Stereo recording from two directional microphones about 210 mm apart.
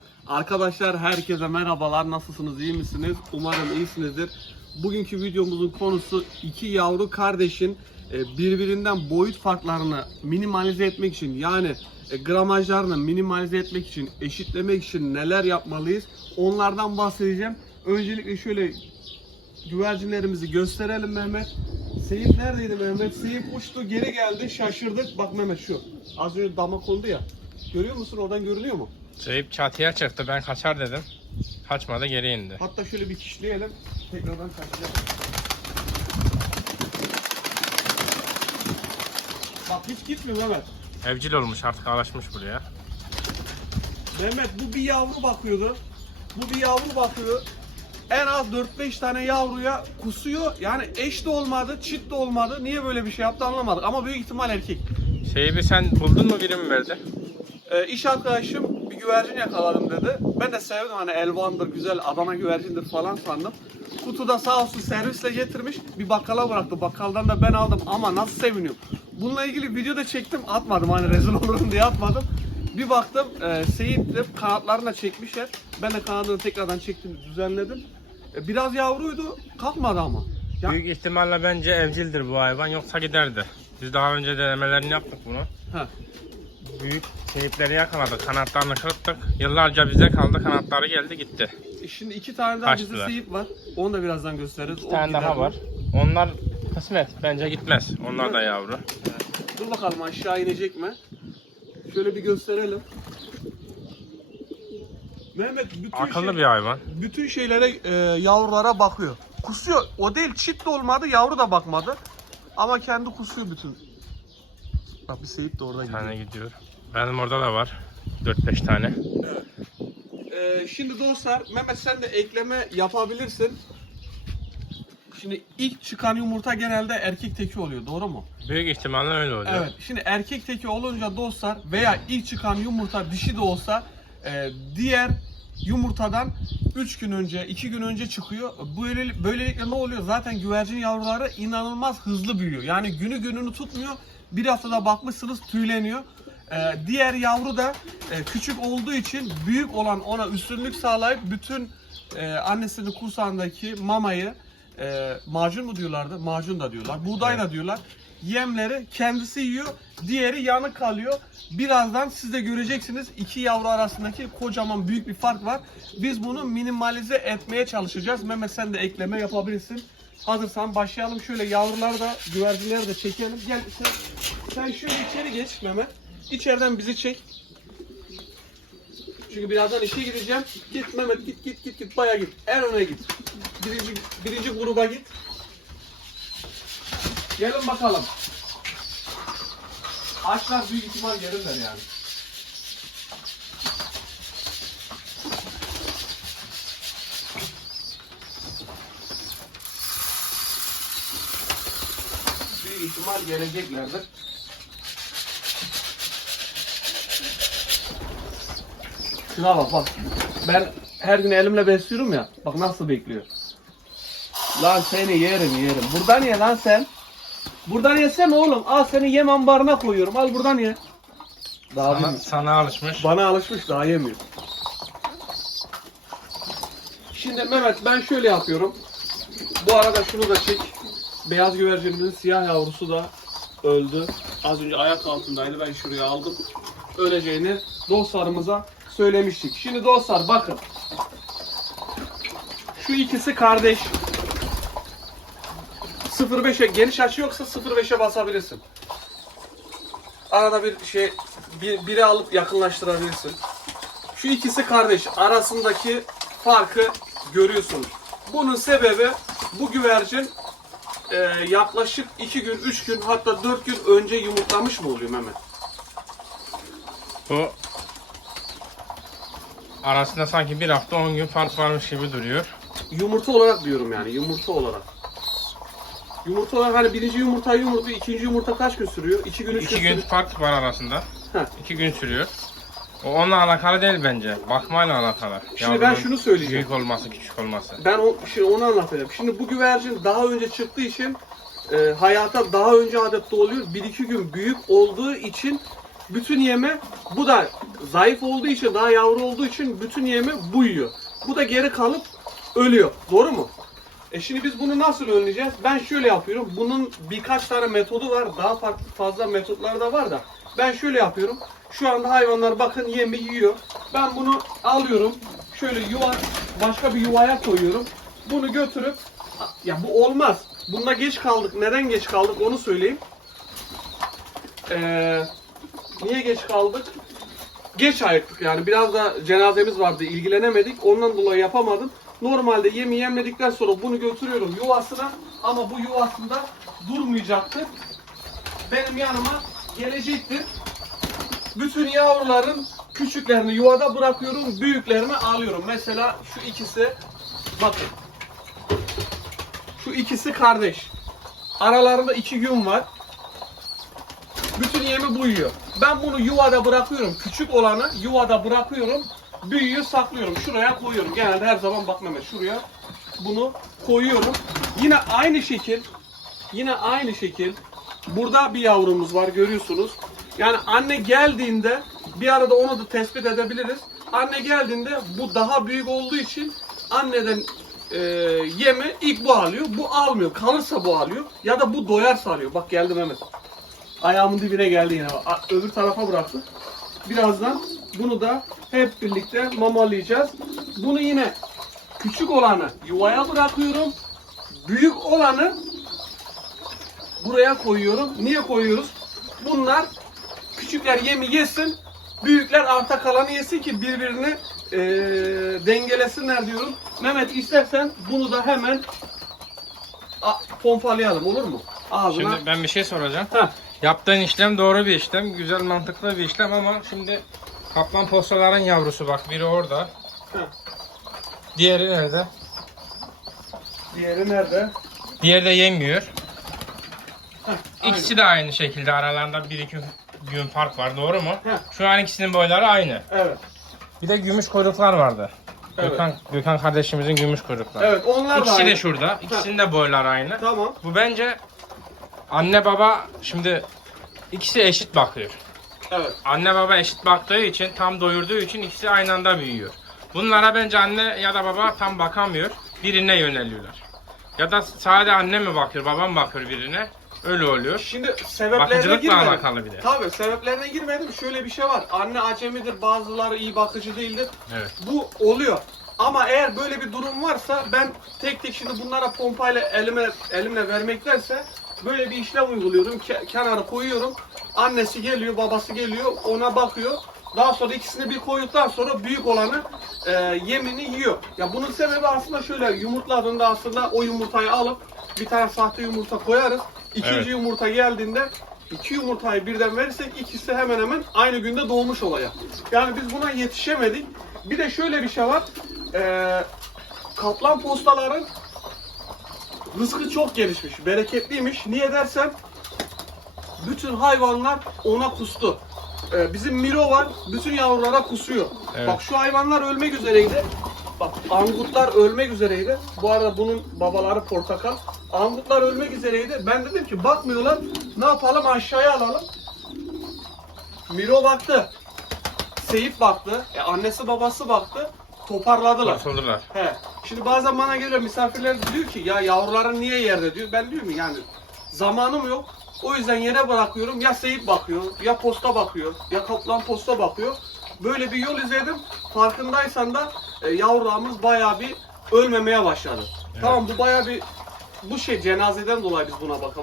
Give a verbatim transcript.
Arkadaşlar herkese merhabalar, nasılsınız, iyi misiniz? Umarım iyisinizdir. Bugünkü videomuzun konusu iki yavru kardeşin birbirinden boyut farklarını minimalize etmek için, yani gramajlarını minimalize etmek için, eşitlemek için neler yapmalıyız? Onlardan bahsedeceğim. Öncelikle şöyle güvercinlerimizi gösterelim Mehmet. Seyip neredeydi Mehmet? Seyip uçtu, geri geldi, şaşırdık. Bak Mehmet şu. Az önce dama kondu ya. Görüyor musun? Oradan görünüyor mu? Seyip çatıya çıktı. Ben kaçar dedim. Kaçmadı, geri indi. Hatta şöyle bir kişileyelim. Tekrardan kaçacağım. Bak hiç gitmiyor Mehmet. Evcil olmuş, artık alışmış buraya. Mehmet bu bir yavru bakıyordu. Bu bir yavru bakıyor. En az dört beş tane yavruya kusuyor. Yani eş de olmadı, çift de olmadı. Niye böyle bir şey yaptı anlamadık. Ama büyük ihtimal erkek. Seyip'i sen buldun mu, biri mi verdi? Ee, iş arkadaşım bir güvercin yakaladım dedi. Ben de sevdim, hani elvandır, güzel Adana güvercindir falan sandım. Kutuda sağ olsun servisle getirmiş. Bir bakkala bıraktı. Bakkaldan da ben aldım ama nasıl seviniyorum. Bununla ilgili video da çektim, atmadım, hani rezil olurum diye atmadım. Bir baktım e, Seyip de kanatlarını da çekmişler. Ben de kanadını tekrardan çektim, düzenledim. E, biraz yavruydu, kalkmadı ama. Ya... Büyük ihtimalle bence evcildir bu hayvan, yoksa giderdi. Biz daha önce denemelerini yaptık bunu. Heh. Büyük Seyipleri yakaladık, kanatlarını kırptık. Yıllarca bize kaldı, kanatları geldi gitti. E şimdi iki tane daha bizde Seyip var. Onu da birazdan gösteririz. İki tane daha var. Onlar kısmet, bence gitmez. Onlar evet. Da yavru. Evet. Dur bakalım aşağı inecek mi? Şöyle bir gösterelim. Mehmet bütün akıllı şey, bir hayvan. Bütün şeylere, e, yavrulara bakıyor. Kusuyor. O değil, çift de olmadı, yavru da bakmadı. Ama kendi kusuyor bütün. Bak bir Seyip de orada gidiyor. Bir tane gidiyor. Benim orada da var. dört beş tane. Evet. Ee, şimdi dostlar, Mehmet sen de ekleme yapabilirsin. Şimdi ilk çıkan yumurta genelde erkek teki oluyor, doğru mu? Büyük ihtimalle öyle oluyor. Evet. Şimdi erkek teki olunca dostlar, veya ilk çıkan yumurta dişi de olsa e, diğer yumurtadan üç gün önce, iki gün önce çıkıyor. Böyle, böylelikle ne oluyor? Zaten güvercin yavruları inanılmaz hızlı büyüyor. Yani günü gününü tutmuyor. Bir haftada bakmışsınız tüyleniyor. Ee, diğer yavru da e, küçük olduğu için büyük olan ona üstünlük sağlayıp bütün e, annesinin kursağındaki mamayı, e, macun mu diyorlardı? Macun da diyorlar. Buğday da diyorlar. Yemleri kendisi yiyor. Diğeri yanık kalıyor. Birazdan siz de göreceksiniz, iki yavru arasındaki kocaman büyük bir fark var. Biz bunu minimalize etmeye çalışacağız. Mehmet sen de ekleme yapabilirsin. Hazırsan başlayalım. Şöyle yavruları da, güvercinleri de çekelim. Gel sen, sen şöyle içeri geç Mehmet. İçeriden bizi çek. Çünkü birazdan işe gideceğim. Git Mehmet, git git git git, bayağı git. En öne git. Birinci, birinci gruba git. Gelin bakalım. Ağaçlar büyük ihtimal gelirler yani. Büyük ihtimal geleceklerdir. Şuna bak bak. Ben her gün elimle besliyorum ya. Bak nasıl bekliyor. Lan seni yerim yerim. Buradan ye lan sen. Buradan yesene oğlum. Al seni yem ambarına koyuyorum. Al buradan ye. Daha sana, sana alışmış. Bana alışmış, daha yemiyor. Şimdi Mehmet ben şöyle yapıyorum. Bu arada şunu da çek. Beyaz güvercinimizin siyah yavrusu da öldü. Az önce ayak altındaydı. Ben şuraya aldım. Öleceğini dostlarımıza söylemiştik. Şimdi dostlar bakın. Şu ikisi kardeş. sıfır beşe geniş açı yoksa sıfır beşe basabilirsin. Arada bir şey bir, biri alıp yakınlaştırabilirsin. Şu ikisi kardeş arasındaki farkı görüyorsunuz. Bunun sebebi bu güvercin e, yaklaşık iki gün, üç gün, hatta dört gün önce yumurtlamış mı oluyor Mehmet? Bu arasında sanki bir hafta on gün fark varmış gibi duruyor. Yumurta olarak diyorum yani, yumurta olarak. Yumurta olarak hani birinci yumurta yumurta, ikinci yumurta kaç gün sürüyor? İki gün, üç gün. İki gün fark var arasında. Heh. İki gün sürüyor. O onunla alakalı değil bence. Bakmayla alakalı. Şimdi Yavrunun ben şunu söyleyeceğim. Büyük olması, küçük olması. Ben o, şimdi onu anlatacağım. Şimdi bu güvercin daha önce çıktığı için e, hayata daha önce adapte oluyor. bir iki gün büyük olduğu için bütün yeme, bu da zayıf olduğu için, daha yavru olduğu için bütün yeme bu yiyor. Bu da geri kalıp ölüyor. Doğru mu? E şimdi biz bunu nasıl önleyeceğiz? Ben şöyle yapıyorum. Bunun birkaç tane metodu var. Daha farklı fazla metotlar da var da. Ben şöyle yapıyorum. Şu anda hayvanlar bakın yemi yiyor. Ben bunu alıyorum. Şöyle yuva, başka bir yuvaya koyuyorum. Bunu götürüp, ya bu olmaz. Bunda geç kaldık. Neden geç kaldık onu söyleyeyim. Ee, niye geç kaldık? Geç ayıktık yani. Biraz da cenazemiz vardı. İlgilenemedik. Ondan dolayı yapamadım. Normalde yemi yemledikten sonra bunu götürüyorum yuvasına. Ama bu yuvasında durmayacaktır. Benim yanıma gelecektir. Bütün yavruların küçüklerini yuvada bırakıyorum. Büyüklerini alıyorum. Mesela şu ikisi, bakın. Şu ikisi kardeş. Aralarında iki gün var. Bütün yemi bu yiyor. Ben bunu yuvada bırakıyorum. Küçük olanı yuvada bırakıyorum. Büyüğü saklıyorum. Şuraya koyuyorum. Genelde her zaman bak Mehmet şuraya bunu koyuyorum. Yine aynı şekil yine aynı şekil burada bir yavrumuz var görüyorsunuz. Yani anne geldiğinde bir arada onu da tespit edebiliriz. Anne geldiğinde bu daha büyük olduğu için anneden e, yemi ilk bu alıyor. Bu almıyor. Kalırsa bu alıyor. Ya da bu doyarsa alıyor. Bak geldi Mehmet. Ayağımın dibine geldi yine. Öbür tarafa bıraktı. Birazdan bunu da hep birlikte mamalayacağız. Bunu yine küçük olanı yuvaya bırakıyorum. Büyük olanı buraya koyuyorum. Niye koyuyoruz? Bunlar küçükler yemi yesin. Büyükler arta kalanı yesin ki birbirini e, dengelesinler diyorum. Mehmet istersen bunu da hemen pompalayalım olur mu? Ağzına. Şimdi ben bir şey soracağım. Heh. Yaptığın işlem doğru bir işlem. Güzel mantıklı bir işlem ama şimdi kaplan postaların yavrusu bak. Biri orada. Heh. Diğeri nerede? Diğeri nerede? Diğeri de yemiyor. Heh, İkisi de aynı şekilde aralarında bir iki gün fark var. Doğru mu? Heh. Şu an ikisinin boyları aynı. Evet. Bir de gümüş kuyruklar vardı. Evet. Gökhan, Gökhan kardeşimizin gümüş kuyrukları. Evet, onlar İkisi da aynı. de şurada. İkisinin de boyları aynı. Tamam. Bu bence anne baba şimdi ikisi eşit bakıyor. Evet. Anne baba eşit baktığı için, tam doyurduğu için ikisi aynı anda büyüyor. Bunlara bence anne ya da baba tam bakamıyor. Birine yöneliyorlar. Ya da sadece anne mi bakıyor, babam bakıyor birine. Öyle oluyor. Şimdi sebeplerine girmedim. Alakalı bir de. Tabii sebeplerine girmedim. Şöyle bir şey var. Anne acemidir, bazıları iyi bakıcı değildir. Evet. Bu oluyor. Ama eğer böyle bir durum varsa ben tek tek şimdi bunlara pompayla elime elimle vermektense böyle bir işlem uyguluyorum. Kenara koyuyorum. Annesi geliyor, babası geliyor, ona bakıyor. Daha sonra ikisini bir koyduktan sonra büyük olanı e, yemini yiyor. Ya bunun sebebi aslında şöyle, yumurtladığında aslında o yumurtayı alıp bir tane sahte yumurta koyarız. İkinci evet. yumurta geldiğinde iki yumurtayı birden verirsek ikisi hemen hemen aynı günde doğmuş olacak. Yani biz buna yetişemedik. Bir de şöyle bir şey var. Ee, kaplan postaların rızkı çok gelişmiş, bereketliymiş. Niye dersen bütün hayvanlar ona kustu. Ee, bizim Miro var, bütün yavrulara kusuyor. Evet. Bak şu hayvanlar ölmek üzereydi. Bak angutlar ölmek üzereydi. Bu arada bunun babaları portakal. Angutlar ölmek üzereydi. Ben dedim ki bakmıyorlar. Ne yapalım, aşağıya alalım. Miro baktı. Seyit baktı. E, annesi babası baktı. Toparladılar. Toparladılar. He. Şimdi bazen bana geliyor misafirler diyor ki ya yavruların niye yerde diyor. Ben diyorum yani zamanım yok. O yüzden yere bırakıyorum. Ya Seyit bakıyor, ya posta bakıyor, ya kaplan posta bakıyor. Böyle bir yol izledim. Farkındaysan da e, yavrularımız bayağı bir ölmemeye başladı. Evet. Tamam bu bayağı bir bu şey cenazeden dolayı biz buna bakalım.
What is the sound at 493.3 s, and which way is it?
Speech, centre (ahead or behind).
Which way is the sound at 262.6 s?
10° left (ahead or behind).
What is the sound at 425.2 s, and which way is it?
Speech, 5° right (ahead or behind).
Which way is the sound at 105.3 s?
40° right (ahead or behind).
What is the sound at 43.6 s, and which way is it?
Pigeon, 30° right (ahead or behind).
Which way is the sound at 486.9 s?
5° left (ahead or behind).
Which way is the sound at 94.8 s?
5° right (ahead or behind).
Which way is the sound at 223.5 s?
Centre (ahead or behind).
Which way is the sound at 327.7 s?
Centre (ahead or behind).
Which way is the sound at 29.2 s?
5° left (ahead or behind).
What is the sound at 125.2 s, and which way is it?
Speech, 5° left (ahead or behind).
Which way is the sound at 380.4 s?
Centre (ahead or behind).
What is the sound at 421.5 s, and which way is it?
Speech, 5° right (ahead or behind).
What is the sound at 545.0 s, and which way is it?
Speech, centre (ahead or behind).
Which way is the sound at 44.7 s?
40° right (ahead or behind).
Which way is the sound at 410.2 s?
Centre (ahead or behind).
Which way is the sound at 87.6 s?
15° left (ahead or behind).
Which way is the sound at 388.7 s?
Centre (ahead or behind).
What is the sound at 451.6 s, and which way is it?
Speech, 5° left (ahead or behind).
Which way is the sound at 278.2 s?
10° left (ahead or behind).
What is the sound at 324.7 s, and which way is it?
Speech, centre (ahead or behind).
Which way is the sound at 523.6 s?
Centre (ahead or behind).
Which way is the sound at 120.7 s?
40° right (ahead or behind).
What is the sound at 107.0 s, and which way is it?
Speech, 40° right (ahead or behind).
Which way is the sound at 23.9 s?
40° right (ahead or behind).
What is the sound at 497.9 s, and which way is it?
Speech, 5° left (ahead or behind).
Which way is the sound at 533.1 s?
Centre (ahead or behind).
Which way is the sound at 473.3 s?
Centre (ahead or behind).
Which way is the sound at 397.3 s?
Centre (ahead or behind).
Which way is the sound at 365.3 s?
Centre (ahead or behind).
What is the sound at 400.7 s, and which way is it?
Speech, 5° left (ahead or behind).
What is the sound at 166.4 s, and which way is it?
A man's voice, centre (ahead or behind).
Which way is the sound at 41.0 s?
10° left (ahead or behind).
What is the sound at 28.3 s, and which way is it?
Speech, 35° right (ahead or behind).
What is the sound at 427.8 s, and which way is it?
Speech, 5° left (ahead or behind).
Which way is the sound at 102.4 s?
25° right (ahead or behind).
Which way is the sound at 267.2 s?
5° left (ahead or behind).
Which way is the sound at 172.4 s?
35° right (ahead or behind).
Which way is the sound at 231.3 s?
35° left (ahead or behind).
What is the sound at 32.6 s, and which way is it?
Speech, 35° right (ahead or behind).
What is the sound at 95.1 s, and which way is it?
A man's voice, 5° right (ahead or behind).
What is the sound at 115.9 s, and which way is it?
Speech, 10° left (ahead or behind).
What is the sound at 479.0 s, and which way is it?
Speech, centre (ahead or behind).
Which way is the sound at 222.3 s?
Centre (ahead or behind).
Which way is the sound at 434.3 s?
20° right (ahead or behind).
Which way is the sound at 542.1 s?
Centre (ahead or behind).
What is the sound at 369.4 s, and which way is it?
A man's voice, centre (ahead or behind).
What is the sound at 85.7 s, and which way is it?
Speech, centre (ahead or behind).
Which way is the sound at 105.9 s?
10° left (ahead or behind).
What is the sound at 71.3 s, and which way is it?
Speech, centre (ahead or behind).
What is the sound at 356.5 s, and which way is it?
A man's voice, centre (ahead or behind).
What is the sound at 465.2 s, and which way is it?
Speech, centre (ahead or behind).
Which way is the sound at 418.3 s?
15° left (ahead or behind).